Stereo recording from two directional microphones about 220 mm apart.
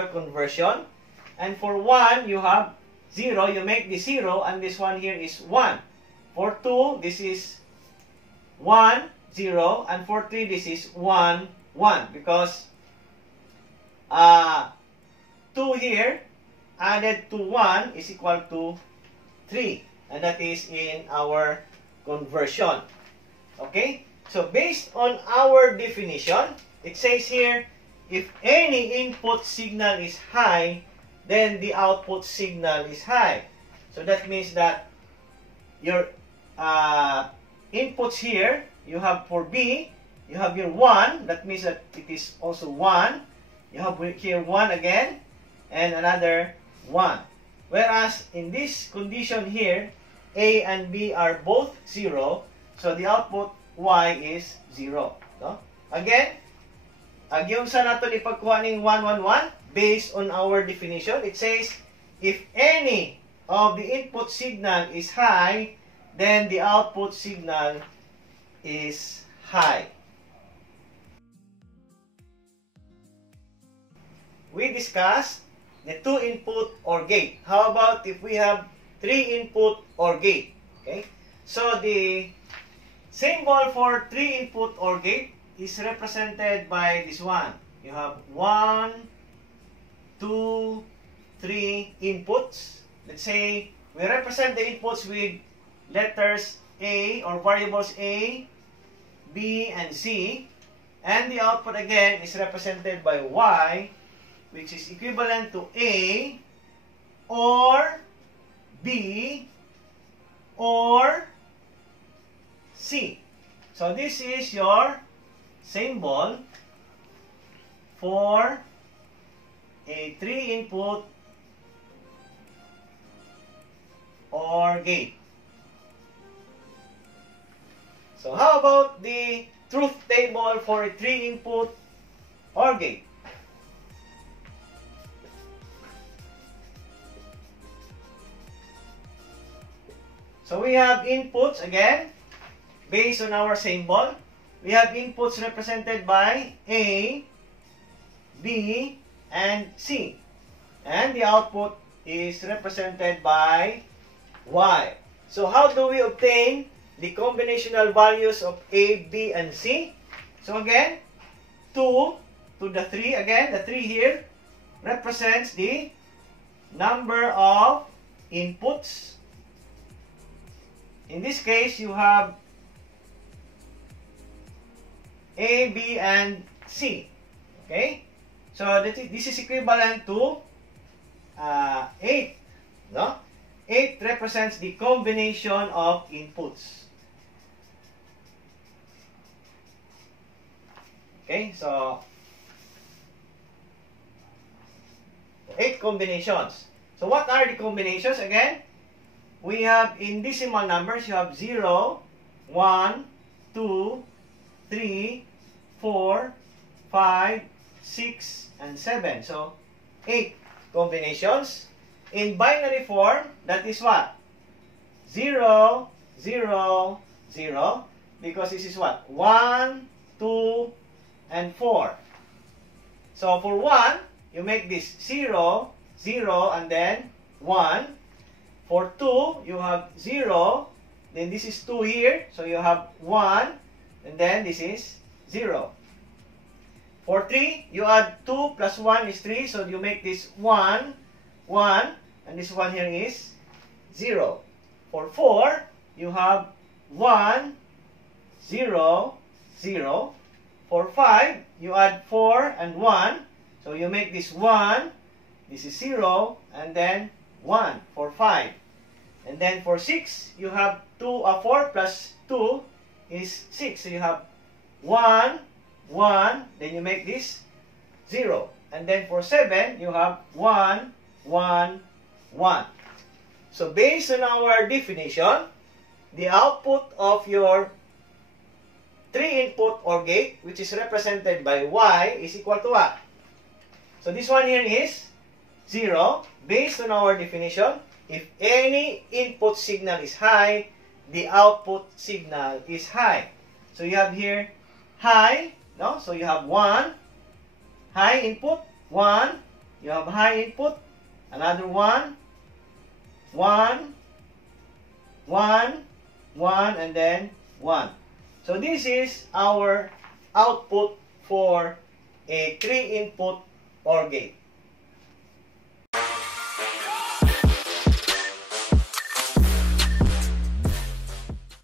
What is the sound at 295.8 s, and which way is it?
Speech, 5° right (ahead or behind).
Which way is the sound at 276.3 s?
15° right (ahead or behind).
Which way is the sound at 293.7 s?
10° right (ahead or behind).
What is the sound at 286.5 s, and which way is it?
Speech, 10° right (ahead or behind).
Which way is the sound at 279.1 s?
15° right (ahead or behind).